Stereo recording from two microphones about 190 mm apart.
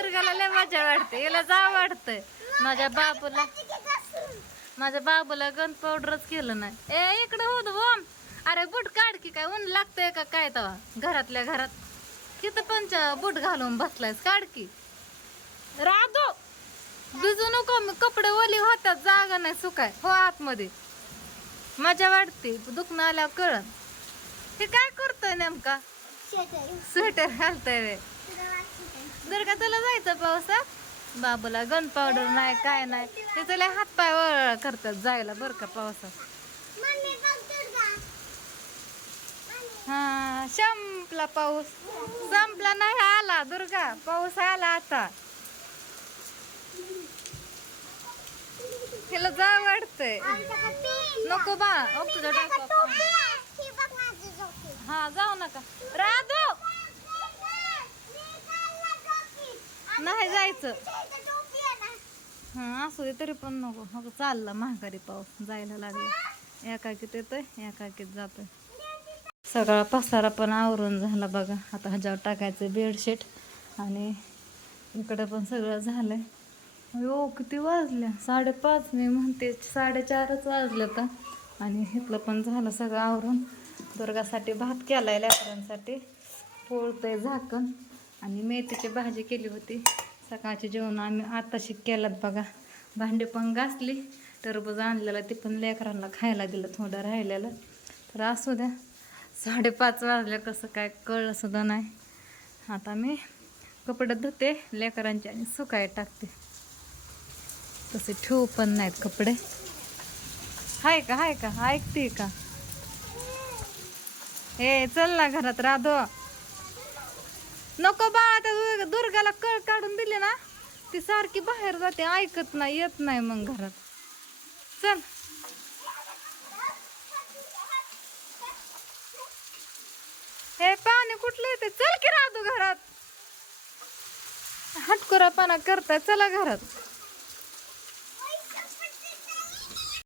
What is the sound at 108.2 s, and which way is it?
Speech, 20° left (ahead or behind).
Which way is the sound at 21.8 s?
10° left (ahead or behind).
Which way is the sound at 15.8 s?
35° left (ahead or behind).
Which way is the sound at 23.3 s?
15° left (ahead or behind).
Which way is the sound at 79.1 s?
5° left (ahead or behind).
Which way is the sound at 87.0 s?
15° left (ahead or behind).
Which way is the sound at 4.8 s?
15° left (ahead or behind).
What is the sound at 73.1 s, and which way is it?
A woman's voice, 20° right (ahead or behind).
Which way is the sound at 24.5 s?
10° left (ahead or behind).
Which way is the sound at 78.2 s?
25° left (ahead or behind).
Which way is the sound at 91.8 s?
30° right (ahead or behind).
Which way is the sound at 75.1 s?
10° left (ahead or behind).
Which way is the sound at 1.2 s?
5° left (ahead or behind).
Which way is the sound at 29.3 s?
Centre (ahead or behind).